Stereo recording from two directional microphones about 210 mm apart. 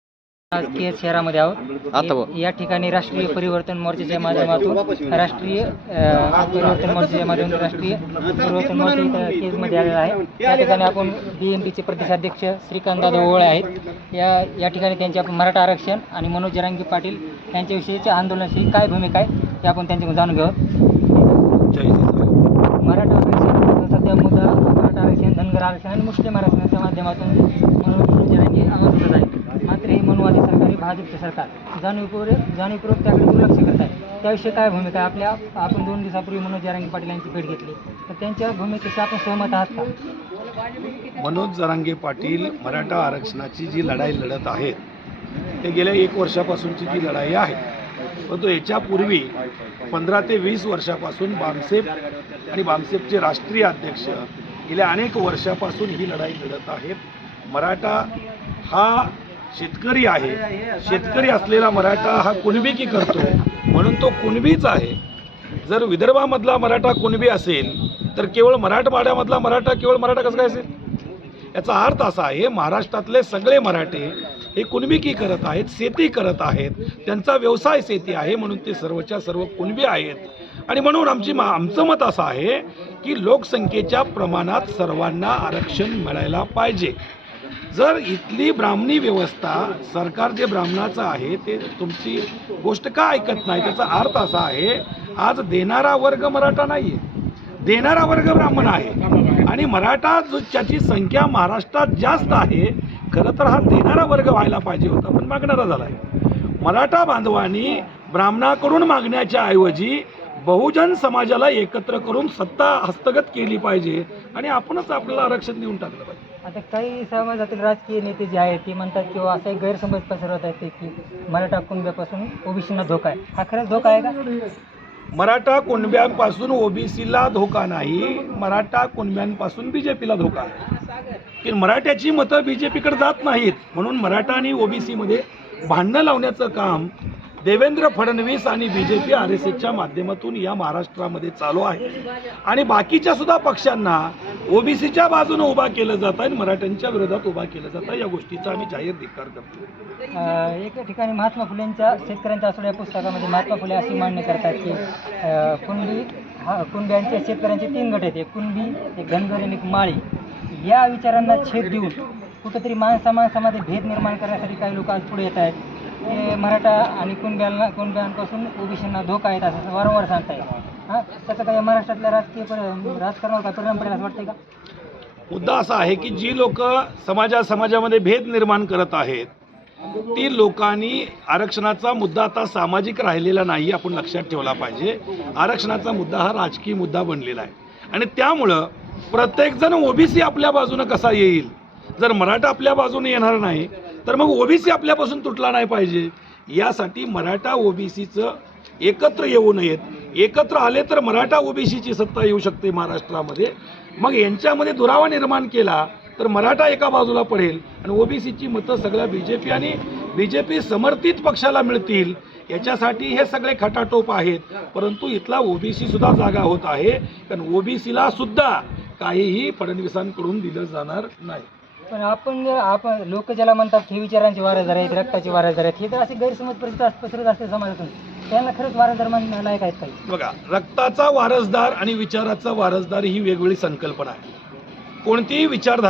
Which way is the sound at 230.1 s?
Centre (ahead or behind).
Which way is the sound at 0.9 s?
5° left (ahead or behind).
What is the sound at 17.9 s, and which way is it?
Speech, 10° left (ahead or behind).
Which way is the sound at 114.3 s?
10° left (ahead or behind).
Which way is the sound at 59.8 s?
15° left (ahead or behind).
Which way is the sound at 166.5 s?
10° left (ahead or behind).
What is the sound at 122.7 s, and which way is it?
A man's voice, 15° left (ahead or behind).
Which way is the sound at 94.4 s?
5° left (ahead or behind).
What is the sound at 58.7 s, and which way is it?
A man's voice, 30° left (ahead or behind).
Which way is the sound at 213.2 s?
5° left (ahead or behind).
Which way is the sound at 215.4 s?
25° left (ahead or behind).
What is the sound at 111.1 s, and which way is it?
A man's voice, 5° left (ahead or behind).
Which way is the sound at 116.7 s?
15° left (ahead or behind).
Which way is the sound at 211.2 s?
20° left (ahead or behind).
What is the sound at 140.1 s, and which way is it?
A man's voice, 15° left (ahead or behind).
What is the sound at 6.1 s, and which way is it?
A man's voice, 45° right (ahead or behind).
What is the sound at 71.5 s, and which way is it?
A man's voice, centre (ahead or behind).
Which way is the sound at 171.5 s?
15° left (ahead or behind).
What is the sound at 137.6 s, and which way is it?
A man's voice, 5° left (ahead or behind).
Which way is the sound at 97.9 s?
Centre (ahead or behind).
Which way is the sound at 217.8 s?
25° left (ahead or behind).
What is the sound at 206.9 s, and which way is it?
A man's voice, 25° left (ahead or behind).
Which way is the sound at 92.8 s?
Centre (ahead or behind).